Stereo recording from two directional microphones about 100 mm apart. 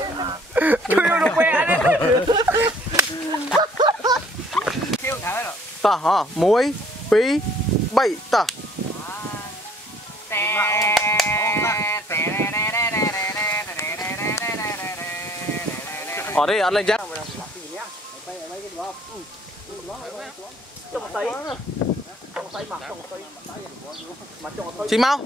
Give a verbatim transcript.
Tôi đâu quen đấy. Kêu thở rồi. Ta hả? Muối, bí, bảy ta. Ở đây ăn lên chắc. Chị mau.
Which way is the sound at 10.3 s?
25° left (ahead or behind).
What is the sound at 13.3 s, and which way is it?
Music, 20° left (ahead or behind).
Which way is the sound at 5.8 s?
5° left (ahead or behind).